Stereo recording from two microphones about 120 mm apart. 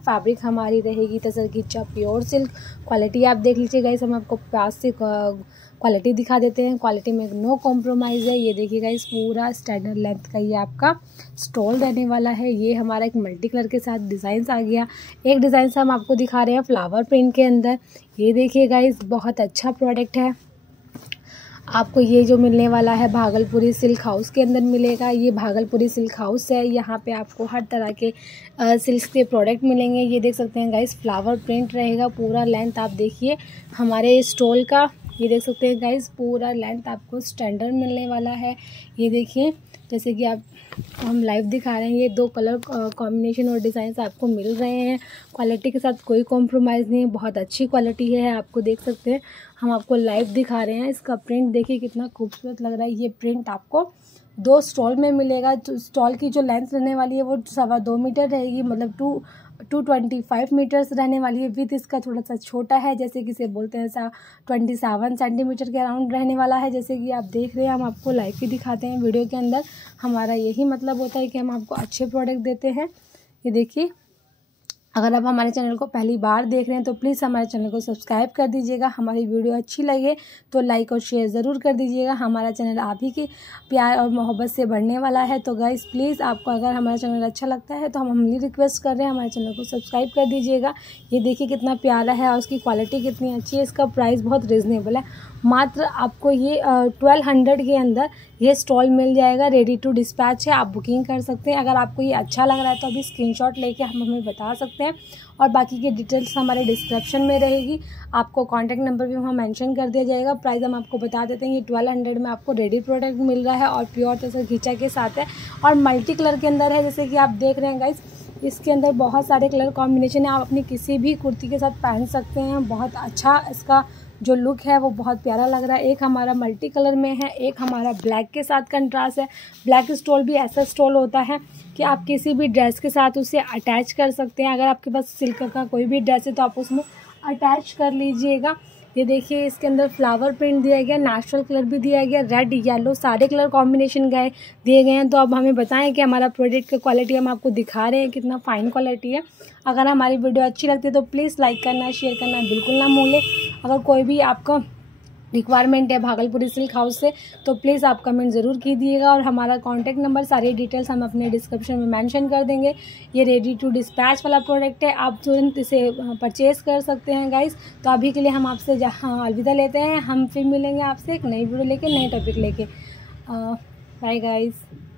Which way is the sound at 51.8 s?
5° left (ahead or behind).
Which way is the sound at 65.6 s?
25° left (ahead or behind).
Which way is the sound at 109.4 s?
25° left (ahead or behind).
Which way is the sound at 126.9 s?
25° left (ahead or behind).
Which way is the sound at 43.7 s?
Centre (ahead or behind).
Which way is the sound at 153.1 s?
30° left (ahead or behind).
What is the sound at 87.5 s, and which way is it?
A woman's voice, 25° left (ahead or behind).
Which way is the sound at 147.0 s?
15° left (ahead or behind).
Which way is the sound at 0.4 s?
30° left (ahead or behind).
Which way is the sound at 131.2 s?
25° left (ahead or behind).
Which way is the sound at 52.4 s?
30° left (ahead or behind).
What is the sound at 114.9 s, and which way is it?
A woman's voice, 25° left (ahead or behind).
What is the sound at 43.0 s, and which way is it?
Speech, 10° left (ahead or behind).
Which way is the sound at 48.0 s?
5° right (ahead or behind).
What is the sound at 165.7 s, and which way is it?
A woman's voice, 40° left (ahead or behind).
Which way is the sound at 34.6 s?
15° left (ahead or behind).